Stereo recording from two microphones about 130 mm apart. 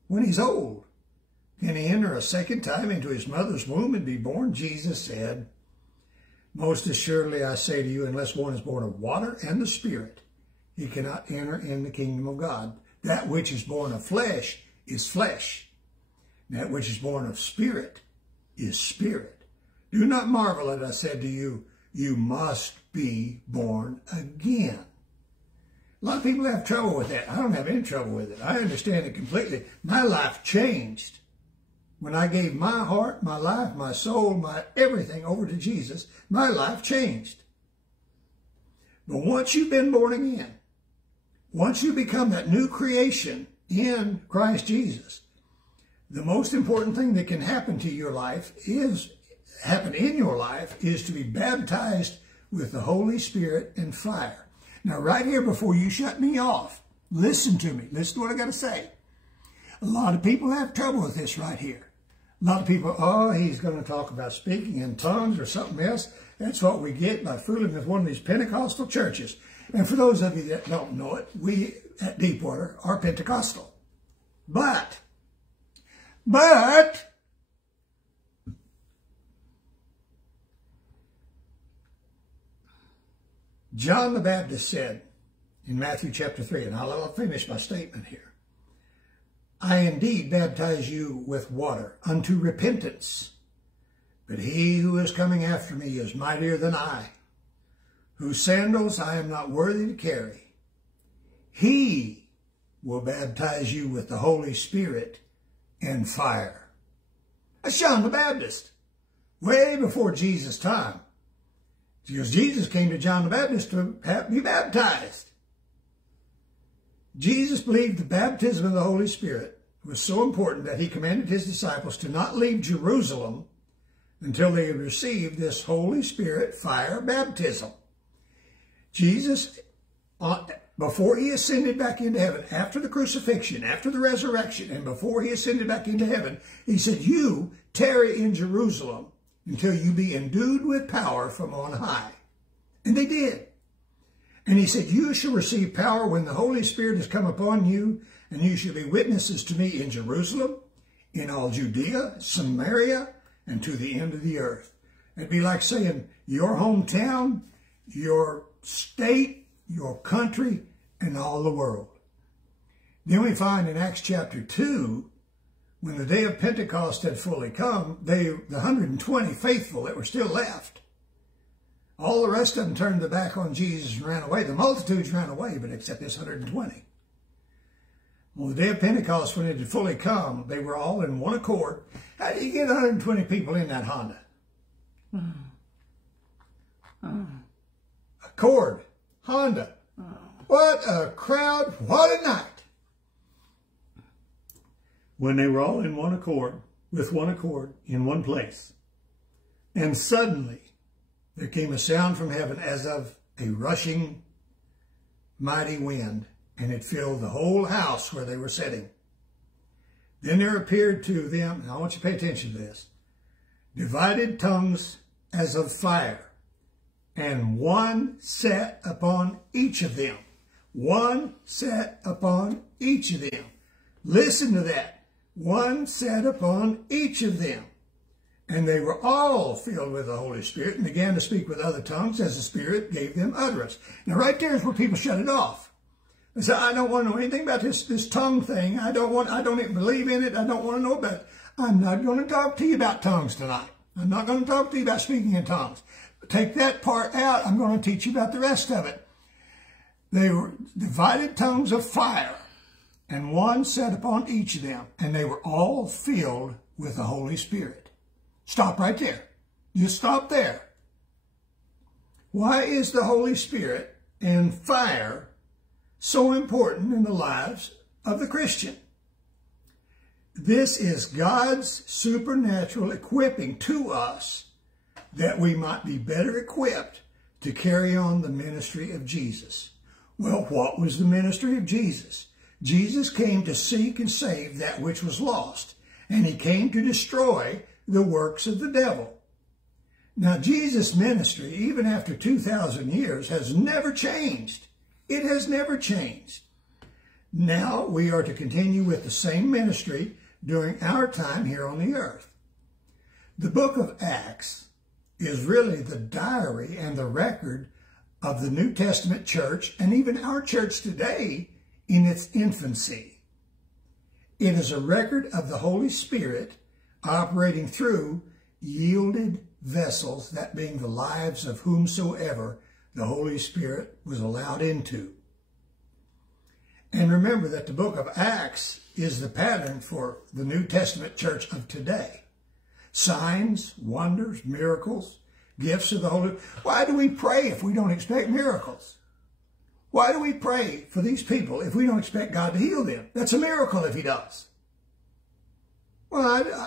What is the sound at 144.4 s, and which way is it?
Speech, 20° left (ahead or behind).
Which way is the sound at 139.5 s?
25° left (ahead or behind).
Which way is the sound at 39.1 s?
25° left (ahead or behind).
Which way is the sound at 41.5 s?
25° left (ahead or behind).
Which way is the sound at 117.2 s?
20° left (ahead or behind).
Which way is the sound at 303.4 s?
20° left (ahead or behind).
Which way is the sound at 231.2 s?
25° left (ahead or behind).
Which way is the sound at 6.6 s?
20° left (ahead or behind).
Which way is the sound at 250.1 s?
25° left (ahead or behind).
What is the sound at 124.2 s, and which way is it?
Speech, 20° left (ahead or behind).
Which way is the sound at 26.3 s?
20° left (ahead or behind).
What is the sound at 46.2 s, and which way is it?
A man's voice, 25° left (ahead or behind).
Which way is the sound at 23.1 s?
25° left (ahead or behind).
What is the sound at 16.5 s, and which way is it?
Speech, 25° left (ahead or behind).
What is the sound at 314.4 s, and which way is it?
Speech, 25° left (ahead or behind).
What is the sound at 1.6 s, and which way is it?
Speech, 20° left (ahead or behind).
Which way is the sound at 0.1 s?
20° left (ahead or behind).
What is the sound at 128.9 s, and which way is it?
Speech, 25° left (ahead or behind).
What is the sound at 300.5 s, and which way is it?
Speech, 25° left (ahead or behind).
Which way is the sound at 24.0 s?
25° left (ahead or behind).